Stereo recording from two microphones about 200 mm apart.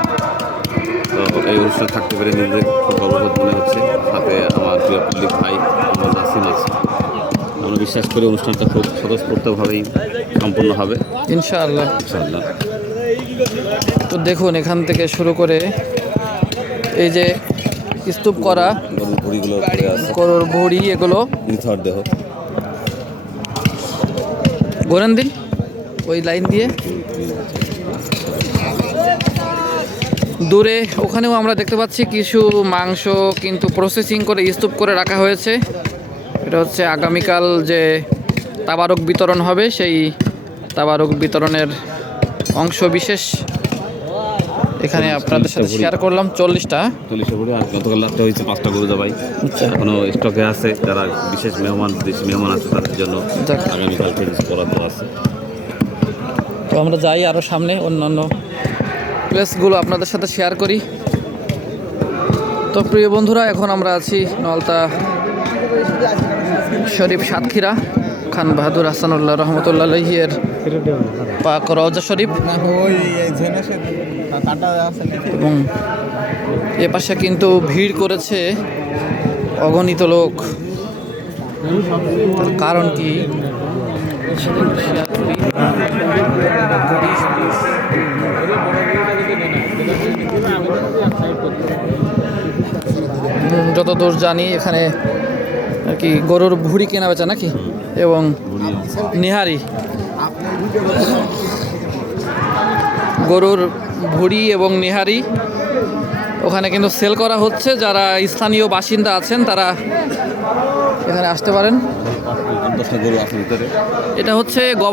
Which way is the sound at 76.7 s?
Centre (ahead or behind).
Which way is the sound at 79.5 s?
10° right (ahead or behind).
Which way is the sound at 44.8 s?
10° right (ahead or behind).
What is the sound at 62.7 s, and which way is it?
A man's voice, 25° right (ahead or behind).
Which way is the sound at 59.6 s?
15° right (ahead or behind).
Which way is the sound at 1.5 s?
10° right (ahead or behind).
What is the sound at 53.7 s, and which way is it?
A man's voice, 35° right (ahead or behind).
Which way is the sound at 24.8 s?
5° right (ahead or behind).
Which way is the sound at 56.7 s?
35° right (ahead or behind).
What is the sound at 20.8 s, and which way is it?
Speech, 10° right (ahead or behind).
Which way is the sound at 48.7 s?
20° left (ahead or behind).